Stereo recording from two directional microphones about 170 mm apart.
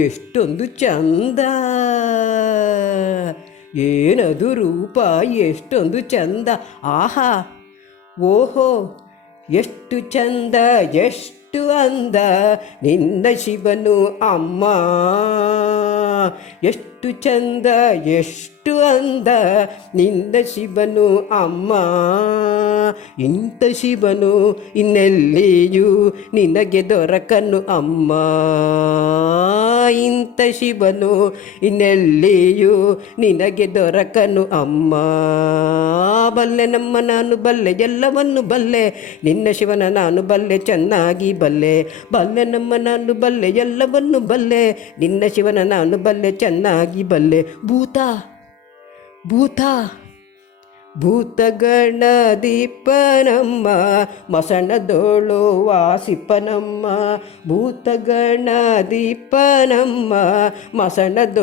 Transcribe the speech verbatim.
ಎಷ್ಟೊಂದು ಚಂದ, ಏನದು ರೂಪ, ಎಷ್ಟೊಂದು ಚಂದ, ಆಹಾ ಓಹೋ ಎಷ್ಟು ಚಂದ, ಎಷ್ಟು ಅಂದ ನಿನ್ನ ಶಿವನು ಅಮ್ಮ, ಎಷ್ಟು ಚಂದ ಎಷ್ಟು ಅಂದ ನಿನ್ನ ಶಿವನು ಅಮ್ಮ, ಇಂಥ ಶಿವನು ಇನ್ನೆಲ್ಲಿಯೂ ನಿನಗೆ ದೊರಕನು ಅಮ್ಮ, ಇಂಥ ಶಿವನು ಇನ್ನೆಲ್ಲಿಯೂ ನಿನಗೆ ದೊರಕನು ಅಮ್ಮ. ಬಲ್ಲೆ ನಮ್ಮ ನಾನು ಬಲ್ಲೆ, ಎಲ್ಲವನ್ನು ಬಲ್ಲೆ, ನಿನ್ನ ಶಿವನ ನಾನು ಬಲ್ಲೆ, ಚೆನ್ನಾಗಿ ಬಲ್ಲೆ. ಬಲ್ಲೆ ನಮ್ಮ ನಾನು ಬಲ್ಲೆ, ಎಲ್ಲವನ್ನು ಬಲ್ಲೆ, ನಿನ್ನ ಶಿವನ ನಾನು ಬಲ್ಲೆ, ಚೆನ್ನಾಗಿ ಬಲ್ಲೆ. ಭೂತ ಭೂತ ಭೂತಗಣ ದೀಪನಮ್ಮ, ಮಸಣದೋಳು ವಾಸಿಪನಮ್ಮ, ಭೂತಗಣ ದೀಪನಮ್ಮ, ಮಸಣದೋ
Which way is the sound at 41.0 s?
50° left (ahead or behind).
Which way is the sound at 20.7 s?
45° left (ahead or behind).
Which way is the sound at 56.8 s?
40° left (ahead or behind).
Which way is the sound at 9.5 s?
40° left (ahead or behind).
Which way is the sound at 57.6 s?
40° left (ahead or behind).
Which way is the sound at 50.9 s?
50° left (ahead or behind).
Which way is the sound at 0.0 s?
40° left (ahead or behind).